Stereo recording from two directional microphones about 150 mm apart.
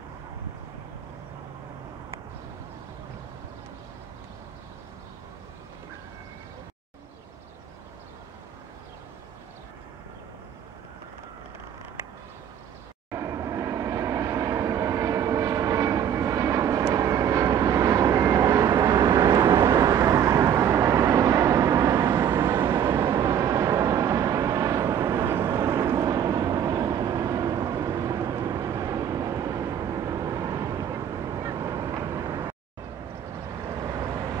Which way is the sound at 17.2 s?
20° right (ahead or behind).